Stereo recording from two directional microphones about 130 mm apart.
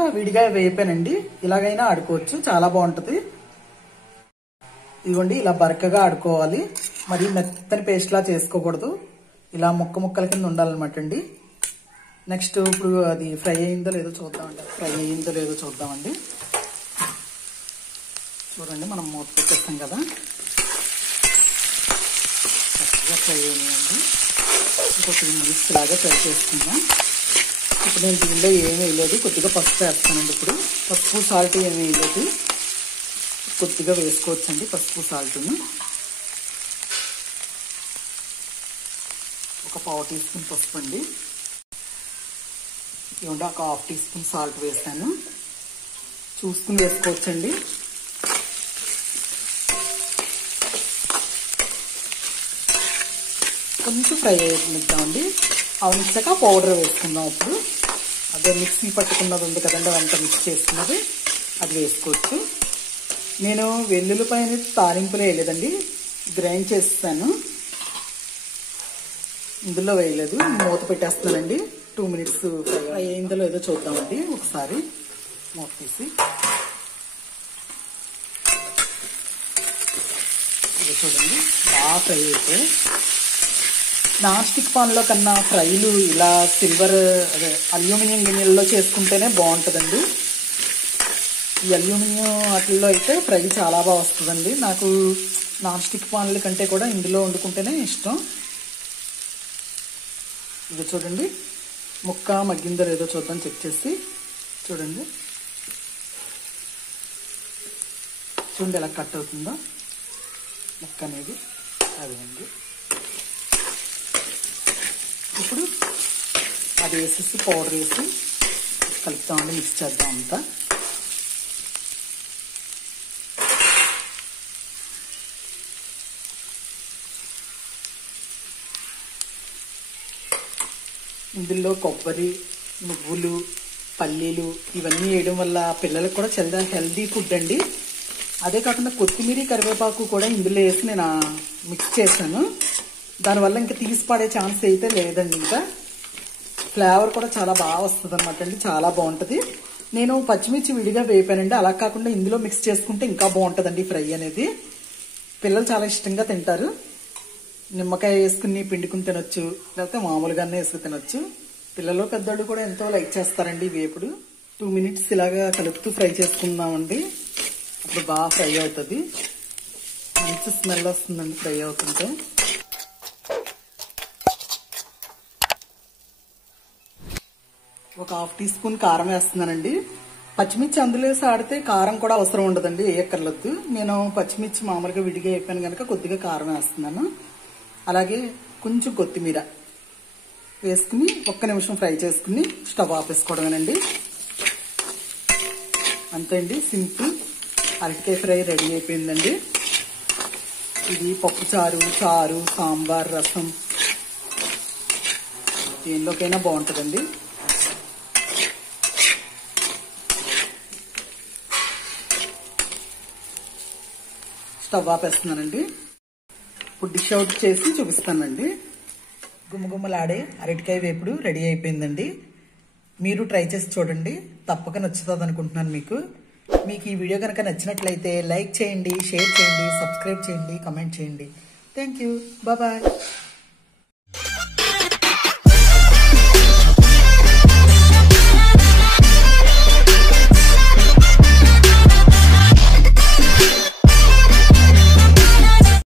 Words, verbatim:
విడిగా వేపానండి. ఇలాగైనా ఆడుకోవచ్చు, చాలా బాగుంటది. ఇదిగోండి ఇలా బరకగా ఆడుకోవాలి, మరి మెత్తని పేస్ట్ లా చేసుకోకూడదు. ఇలా ముక్క ముక్కల కింద ఉండాలన్నమాట అండి. నెక్స్ట్ ఇప్పుడు అది ఫ్రై అయిందో లేదో చూద్దామండి. ఫ్రై అయిందో లేదో చూద్దామండి. చూడండి మనం మూత పెట్టేస్తాం కదా, చక్కగా ఫ్రై అయినాయండి. ఇంకొకటి మిక్స్ లాగా ఫ్రై చేసుకుందాం. ఇప్పుడు నేను దీనిలో ఏమీ వేయలేదు, కొద్దిగా పసుపు వేస్తానండి. ఇప్పుడు పసుపు సాల్ట్ ఏమీ వేయలేదు, కొద్దిగా వేసుకోవచ్చండి పసుపు సాల్ట్ను. ఒక పావు టీ స్పూన్ పసుపు అండి. ఇవ్వండి ఒక హాఫ్ టీ స్పూన్ సాల్ట్ వేసాను, చూసుకుని వేసుకోవచ్చండి. కొంచెం ఫ్రై అయిద్దామండి. అవనిచ్చాక పౌడర్ వేసుకుందాం. ఇప్పుడు అదే మిక్సీ పట్టుకున్నది ఉంది కదండి, అదంతా మిక్స్ చేసుకున్నది అది వేసుకోవచ్చు. నేను వెల్లుల్లిపాయని తాలింపులో వేయలేదండి, గ్రైండ్ చేస్తాను, ఇందులో వేయలేదు. మూత పెట్టేస్తానండి. టూ మినిట్స్ ఫ్రై అయిందో లేదో చూద్దామండి. ఒకసారి మూత తీసి ఇది చూడండి, బాగా ఫ్రై అయిపోయి. నాన్ స్టిక్ పాన్లో కన్నా ఫ్రైలు ఇలా సిల్వర్ అదే అల్యూమినియం గిన్నెల్లో చేసుకుంటేనే బాగుంటుందండి. ఈ అల్యూమినియం వాటిల్లో అయితే ఫ్రై చాలా బాగా వస్తుందండి. నాకు నాన్ స్టిక్ పాన్ల కంటే కూడా ఇందులో వండుకుంటేనే ఇష్టం. ఇది చూడండి, ముక్క మగ్గిందో లేదో చూద్దాం చెక్ చేసి. చూడండి చూడండి ఎలా కట్ అవుతుందో ముక్క అనేది, అదేండి. ఇప్పుడు అది వేసేసి పౌడర్ వేసి కలుపుతామండి, మిక్స్ చేద్దాం అంతా. ఇందులో కొబ్బరి, నువ్వులు, పల్లీలు ఇవన్నీ వేయడం వల్ల పిల్లలకు కూడా చాలా హెల్దీ ఫుడ్ అండి. అదే కాకుండా కొత్తిమీర, కరివేపాకు కూడా ఇందులో వేసి నేను మిక్స్ చేశాను. దానివల్ల ఇంకా తీసి పడే ఛాన్స్ అయితే లేదండి. ఇంకా ఫ్లేవర్ కూడా చాలా బాగా వస్తుంది అనమాట అండి, చాలా బాగుంటుంది. నేను పచ్చిమిర్చి విడిగా వేపానండి, అలా కాకుండా ఇందులో మిక్స్ చేసుకుంటే ఇంకా బాగుంటుందండి ఫ్రై అనేది. పిల్లలు చాలా ఇష్టంగా తింటారు. నిమ్మకాయ వేసుకుని పిండుకుని తినొచ్చు, లేకపోతే మామూలుగానే వేసుకుని తినొచ్చు. పిల్లలు పెద్దోళ్ళు కూడా ఎంతో లైక్ చేస్తారండి వేపుడు. టూ మినిట్స్ ఇలాగా కలుపుతూ ఫ్రై చేసుకుందామండి. అప్పుడు బాగా ఫ్రై అవుతుంది, మంచి స్మెల్ వస్తుందండి ఫ్రై అవుతుంటే. ఒక హాఫ్ టీ స్పూన్ కారం వేస్తున్నానండి. పచ్చిమిర్చి అందులో వేసి ఆడితే కారం కూడా అవసరం ఉండదండి, వేయక్కర్లేదు. నేను పచ్చిమిర్చి మామూలుగా విడిగా వేపాను కనుక కొద్దిగా కారం వేస్తున్నాను. అలాగే కొంచెం కొత్తిమీర వేసుకుని ఒక్క నిమిషం ఫ్రై చేసుకుని స్టవ్ ఆపేసుకోవడమేనండి. అంతే అండి, సింపుల్ అరటికాయ ఫ్రై రెడీ అయిపోయిందండి. ఇది పప్పు చారు, చారు, సాంబార్, రసం దేనిలోకైనా బాగుంటుందండి. స్టవ్ ఆపేస్తున్నానండి. ఇప్పుడు డిష్ అవుట్ చేసి చూపిస్తానండి. గుమ్మగుమ్మలాడే అరటికాయ వేపుడు రెడీ అయిపోయిందండి. మీరు ట్రై చేసి చూడండి, తప్పక నచ్చుతుంది అనుకుంటున్నాను మీకు. మీకు ఈ వీడియో కనుక నచ్చినట్లయితే లైక్ చేయండి, షేర్ చేయండి, సబ్స్క్రైబ్ చేయండి, కమెంట్ చేయండి. Thank you, bye.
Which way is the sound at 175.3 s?
Centre (ahead or behind).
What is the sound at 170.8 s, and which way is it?
Speech, centre (ahead or behind).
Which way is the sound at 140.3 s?
5° left (ahead or behind).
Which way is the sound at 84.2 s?
Centre (ahead or behind).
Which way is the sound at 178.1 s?
Centre (ahead or behind).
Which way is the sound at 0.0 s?
10° left (ahead or behind).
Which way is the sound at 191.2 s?
10° left (ahead or behind).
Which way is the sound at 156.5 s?
20° left (ahead or behind).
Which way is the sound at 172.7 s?
Centre (ahead or behind).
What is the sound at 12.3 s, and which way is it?
A man's voice, 15° left (ahead or behind).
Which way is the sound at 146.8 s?
Centre (ahead or behind).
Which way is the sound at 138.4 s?
5° left (ahead or behind).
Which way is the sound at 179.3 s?
Centre (ahead or behind).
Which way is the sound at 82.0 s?
Centre (ahead or behind).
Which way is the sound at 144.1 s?
5° left (ahead or behind).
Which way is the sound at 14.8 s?
Centre (ahead or behind).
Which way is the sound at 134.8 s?
5° left (ahead or behind).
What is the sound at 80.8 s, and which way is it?
Stir, centre (ahead or behind).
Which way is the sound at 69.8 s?
20° left (ahead or behind).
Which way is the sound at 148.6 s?
15° left (ahead or behind).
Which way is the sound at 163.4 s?
Centre (ahead or behind).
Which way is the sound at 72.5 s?
5° left (ahead or behind).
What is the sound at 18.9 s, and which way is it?
A man's voice, 10° left (ahead or behind).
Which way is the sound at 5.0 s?
20° left (ahead or behind).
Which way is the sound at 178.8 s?
15° left (ahead or behind).